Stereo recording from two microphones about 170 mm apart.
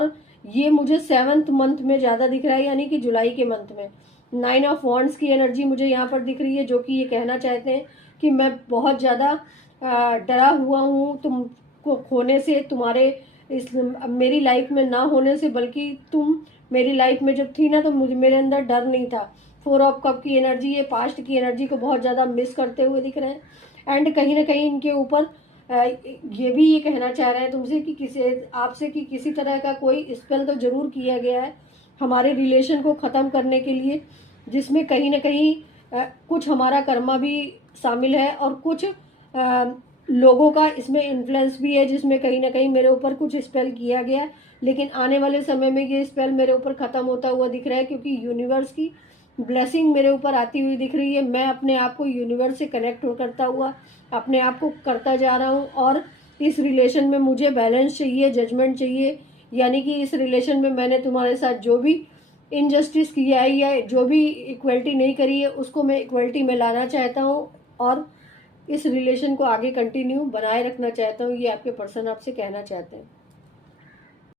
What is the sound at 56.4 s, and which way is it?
A woman's voice, 40° left (ahead or behind).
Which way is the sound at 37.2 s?
40° left (ahead or behind).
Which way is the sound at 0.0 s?
40° left (ahead or behind).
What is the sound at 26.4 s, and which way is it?
A woman's voice, 40° left (ahead or behind).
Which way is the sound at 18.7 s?
35° left (ahead or behind).